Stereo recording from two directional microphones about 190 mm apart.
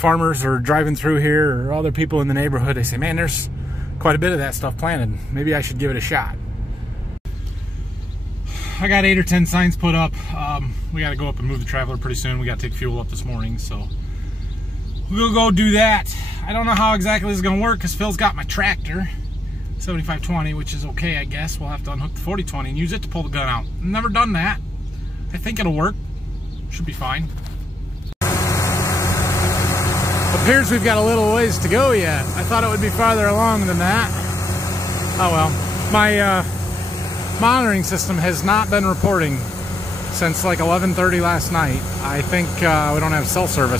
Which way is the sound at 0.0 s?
5° right (ahead or behind).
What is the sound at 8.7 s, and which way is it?
Speech, 5° right (ahead or behind).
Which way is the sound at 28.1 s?
15° left (ahead or behind).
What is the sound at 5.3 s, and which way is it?
Speech, 15° right (ahead or behind).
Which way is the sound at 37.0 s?
20° left (ahead or behind).